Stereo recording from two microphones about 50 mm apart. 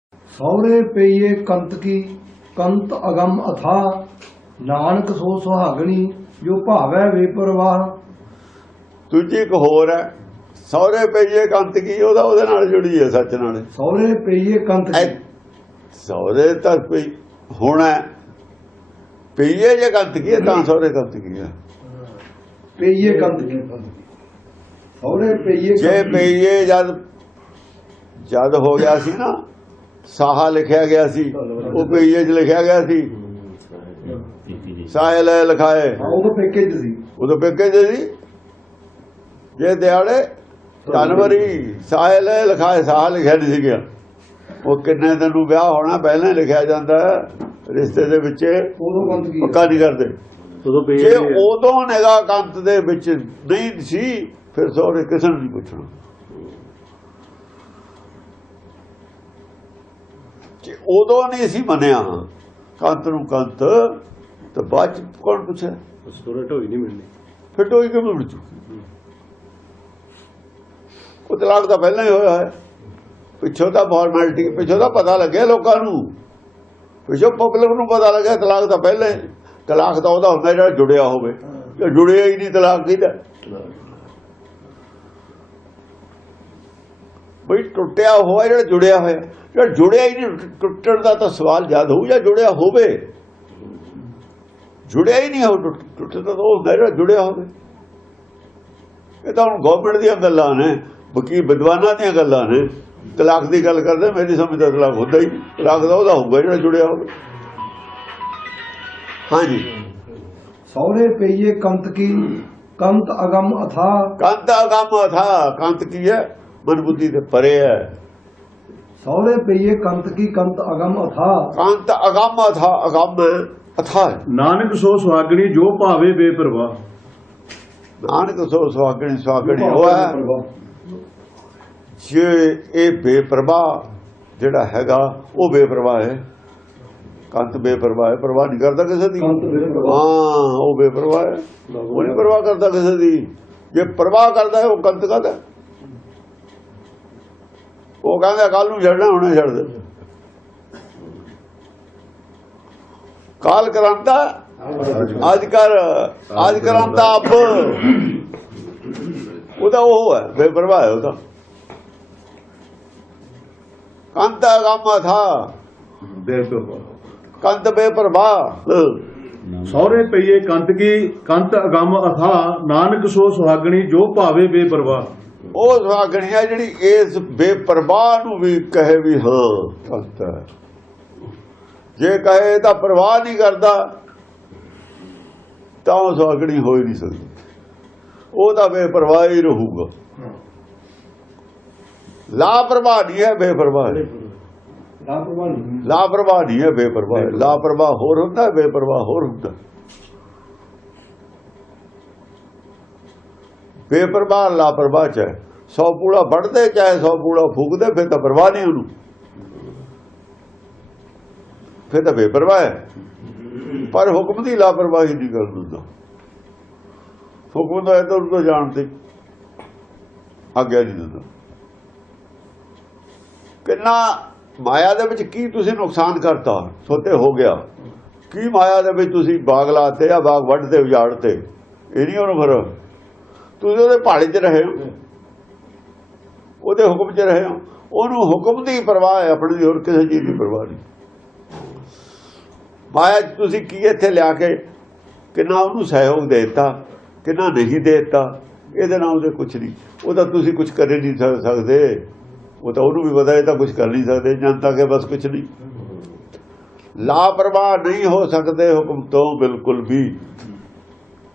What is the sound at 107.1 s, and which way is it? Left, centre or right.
Music, centre.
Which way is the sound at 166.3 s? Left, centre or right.
Centre.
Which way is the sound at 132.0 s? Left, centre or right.
Centre.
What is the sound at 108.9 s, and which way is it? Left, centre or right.
Music, centre.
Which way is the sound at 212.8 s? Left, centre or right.
Centre.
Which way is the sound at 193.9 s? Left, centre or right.
Right.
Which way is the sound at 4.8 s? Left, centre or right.
Centre.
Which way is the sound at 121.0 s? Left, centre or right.
Centre.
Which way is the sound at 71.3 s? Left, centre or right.
Centre.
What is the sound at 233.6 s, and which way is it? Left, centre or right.
A man's voice, centre.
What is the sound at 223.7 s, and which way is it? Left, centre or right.
A man's voice, centre.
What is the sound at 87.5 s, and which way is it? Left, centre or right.
A man's voice, centre.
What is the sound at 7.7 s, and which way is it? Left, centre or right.
Speech, centre.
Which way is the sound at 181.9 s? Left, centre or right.
Centre.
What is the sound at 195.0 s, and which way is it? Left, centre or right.
A man's voice, centre.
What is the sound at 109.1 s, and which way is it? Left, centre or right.
A man's voice, centre.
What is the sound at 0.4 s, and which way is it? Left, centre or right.
Speech, centre.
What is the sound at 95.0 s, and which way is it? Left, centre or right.
A man's voice, centre.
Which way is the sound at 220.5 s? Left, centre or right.
Centre.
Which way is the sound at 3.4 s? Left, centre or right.
Right.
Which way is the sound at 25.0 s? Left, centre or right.
Right.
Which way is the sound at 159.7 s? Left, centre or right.
Centre.